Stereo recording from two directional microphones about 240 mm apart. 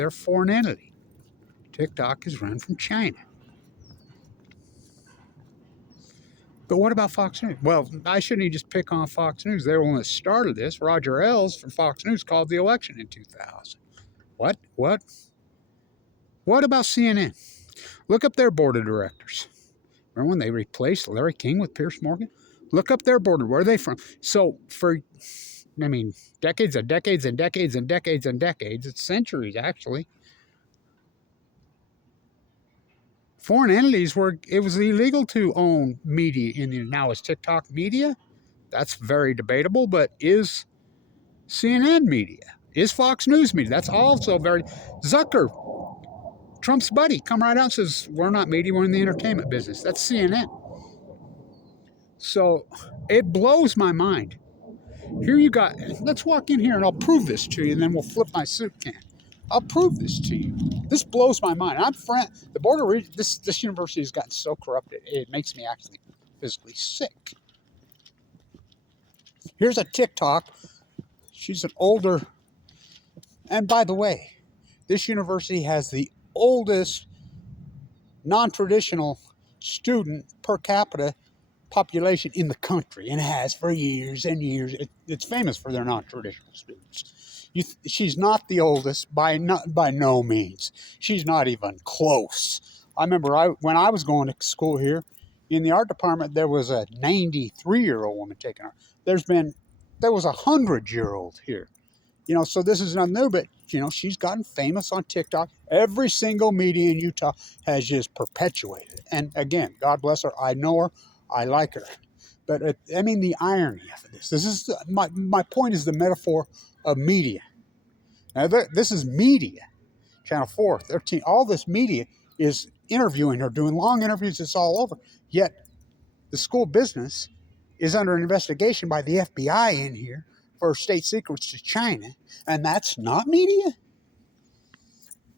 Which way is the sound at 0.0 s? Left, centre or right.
Left.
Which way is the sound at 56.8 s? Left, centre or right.
Left.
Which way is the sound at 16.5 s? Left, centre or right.
Left.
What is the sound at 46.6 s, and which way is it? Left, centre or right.
Speech, left.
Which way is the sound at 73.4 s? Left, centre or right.
Left.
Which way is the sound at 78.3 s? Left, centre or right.
Left.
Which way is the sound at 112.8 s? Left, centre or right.
Left.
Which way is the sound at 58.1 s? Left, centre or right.
Centre.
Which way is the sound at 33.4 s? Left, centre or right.
Left.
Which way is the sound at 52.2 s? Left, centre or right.
Left.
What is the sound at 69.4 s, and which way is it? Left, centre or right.
Speech, left.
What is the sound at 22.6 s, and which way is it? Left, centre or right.
Speech, left.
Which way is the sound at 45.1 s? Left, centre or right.
Left.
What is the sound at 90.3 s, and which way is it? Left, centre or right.
Speech, centre.